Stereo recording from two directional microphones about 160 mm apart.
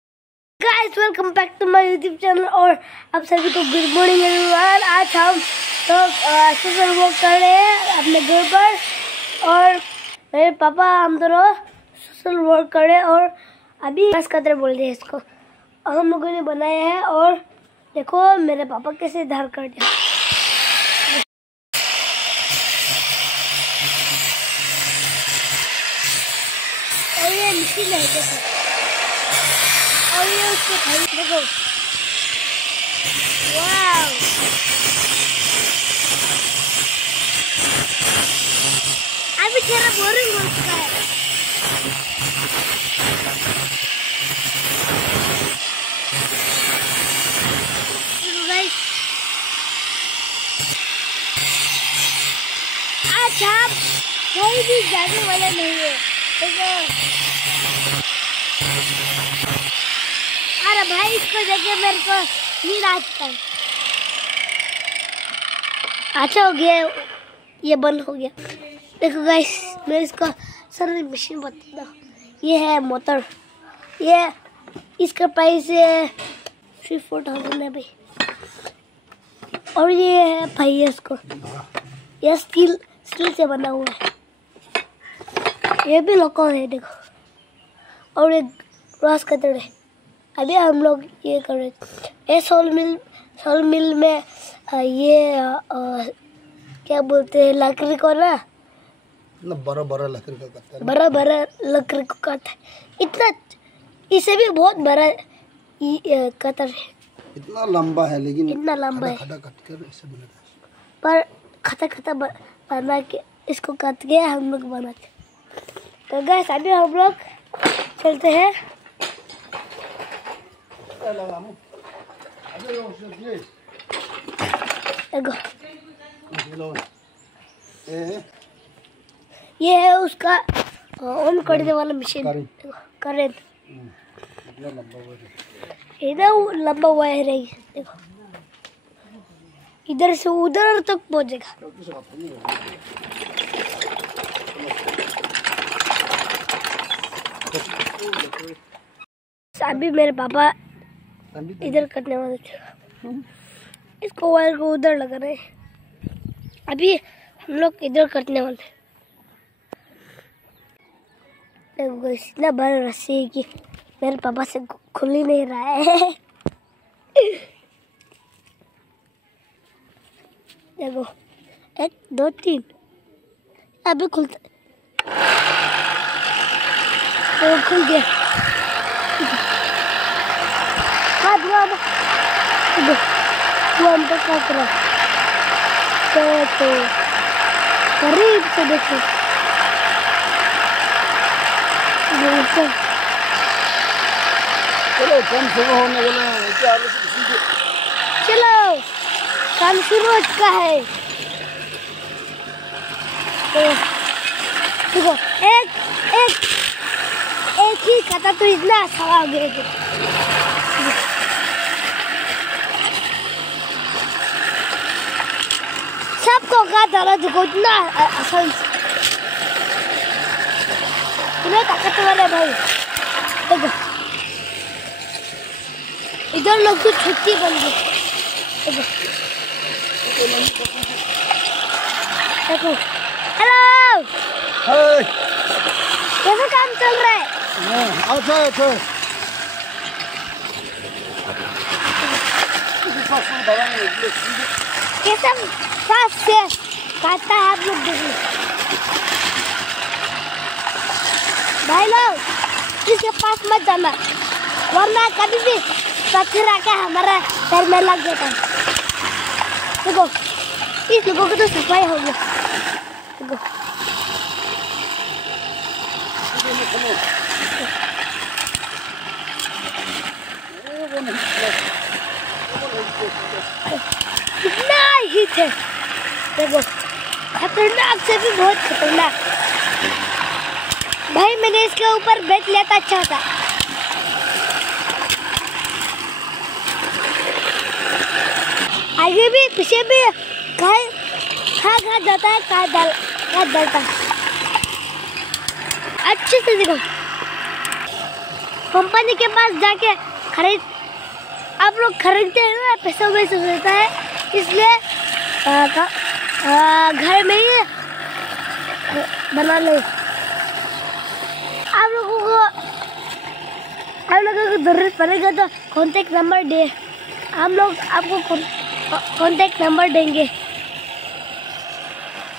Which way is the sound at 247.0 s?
15° left (ahead or behind).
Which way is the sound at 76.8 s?
40° left (ahead or behind).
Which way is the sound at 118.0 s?
40° left (ahead or behind).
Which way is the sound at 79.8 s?
40° left (ahead or behind).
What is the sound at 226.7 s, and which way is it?
Speech, 20° left (ahead or behind).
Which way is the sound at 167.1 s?
5° left (ahead or behind).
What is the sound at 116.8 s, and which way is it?
Speech, 40° left (ahead or behind).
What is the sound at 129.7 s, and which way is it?
Child singing, 30° left (ahead or behind).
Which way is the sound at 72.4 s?
35° left (ahead or behind).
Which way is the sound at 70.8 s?
20° left (ahead or behind).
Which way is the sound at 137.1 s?
10° left (ahead or behind).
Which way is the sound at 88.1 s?
25° left (ahead or behind).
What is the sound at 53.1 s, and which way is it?
Hair dryer, 10° left (ahead or behind).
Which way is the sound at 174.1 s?
45° left (ahead or behind).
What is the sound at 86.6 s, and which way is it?
A child's voice, centre (ahead or behind).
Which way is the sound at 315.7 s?
45° right (ahead or behind).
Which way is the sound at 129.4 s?
10° left (ahead or behind).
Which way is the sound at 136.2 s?
10° right (ahead or behind).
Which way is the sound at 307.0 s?
10° right (ahead or behind).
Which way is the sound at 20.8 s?
80° left.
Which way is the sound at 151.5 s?
5° left (ahead or behind).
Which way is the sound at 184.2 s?
5° right (ahead or behind).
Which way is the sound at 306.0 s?
5° left (ahead or behind).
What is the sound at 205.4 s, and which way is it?
Speech, 10° left (ahead or behind).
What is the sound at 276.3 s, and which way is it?
Speech, 15° left (ahead or behind).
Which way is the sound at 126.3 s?
10° right (ahead or behind).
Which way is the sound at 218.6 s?
20° right (ahead or behind).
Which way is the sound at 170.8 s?
10° left (ahead or behind).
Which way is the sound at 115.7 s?
25° left (ahead or behind).